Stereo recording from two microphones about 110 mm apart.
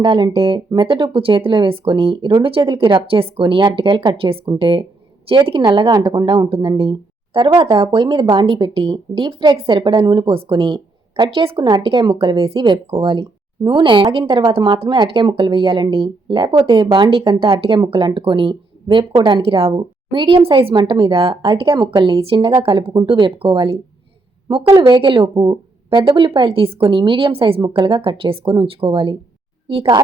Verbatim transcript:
ఉండాలంటే మెత్తటుప్పు చేతిలో వేసుకొని రెండు చేతులకి రబ్ చేసుకొని అరటికాయలు కట్ చేసుకుంటే చేతికి నల్లగా అంటకుండా ఉంటుందండి. తర్వాత పొయ్యి మీద బాండీ పెట్టి డీప్ ఫ్రైకి సరిపడా నూనె పోసుకొని కట్ చేసుకున్న అరటికాయ ముక్కలు వేసి వేపుకోవాలి. నూనె ఆగిన తర్వాత మాత్రమే అరటికాయ ముక్కలు వేయాలండి, లేకపోతే బాండీకంతా అరటికాయ ముక్కలు అంటుకొని వేపుకోవడానికి రావు. మీడియం సైజ్ మంట మీద అరటికాయ ముక్కల్ని చిన్నగా కలుపుకుంటూ వేపుకోవాలి. ముక్కలు వేగేలోపు పెద్ద ఉల్లిపాయలు తీసుకొని మీడియం సైజ్ ముక్కలుగా కట్ చేసుకొని ఉంచుకోవాలి. ఈ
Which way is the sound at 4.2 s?
55° right (ahead or behind).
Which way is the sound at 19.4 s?
60° right (ahead or behind).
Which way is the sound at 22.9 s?
45° right (ahead or behind).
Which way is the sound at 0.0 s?
55° right (ahead or behind).